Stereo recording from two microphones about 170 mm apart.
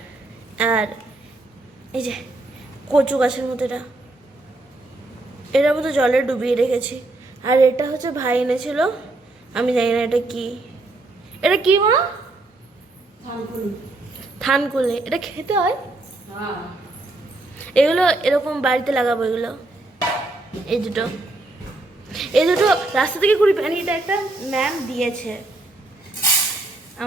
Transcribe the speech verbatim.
আর এই যে কচু গাছের মতো এটা এটার মতো জলে ডুবিয়ে রেখেছি। আর এটা হচ্ছে ভাই এনেছিল, আমি জানি না এটা কি। এটা কি মা? থানকুনি। এটা খেতে হয়? এগুলো এরকম বাড়িতে লাগাবো। এগুলো এই দুটো এই দুটো রাস্তা থেকে কুড়ি, এটা একটা ম্যাম দিয়েছে।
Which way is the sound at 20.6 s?
Centre (ahead or behind).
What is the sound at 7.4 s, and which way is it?
A woman's voice, 20° right (ahead or behind).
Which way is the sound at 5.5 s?
Centre (ahead or behind).